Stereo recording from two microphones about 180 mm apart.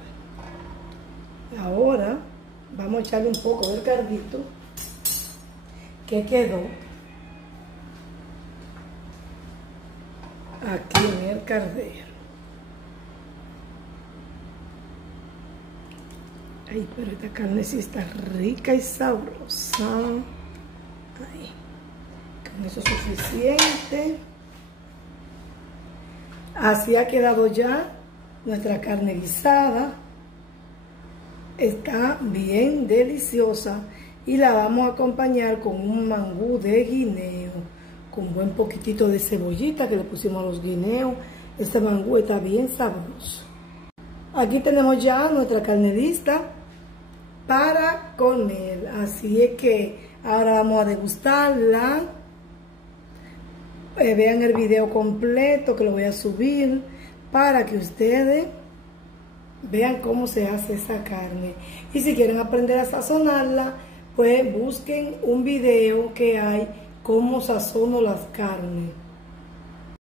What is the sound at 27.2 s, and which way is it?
A woman's voice, 60° left (ahead or behind).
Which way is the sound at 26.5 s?
15° left (ahead or behind).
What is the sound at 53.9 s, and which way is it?
A woman's voice, 55° left (ahead or behind).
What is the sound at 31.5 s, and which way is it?
A woman's voice, 60° left (ahead or behind).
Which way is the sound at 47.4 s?
60° left (ahead or behind).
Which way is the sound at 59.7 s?
45° left (ahead or behind).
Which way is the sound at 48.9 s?
60° left (ahead or behind).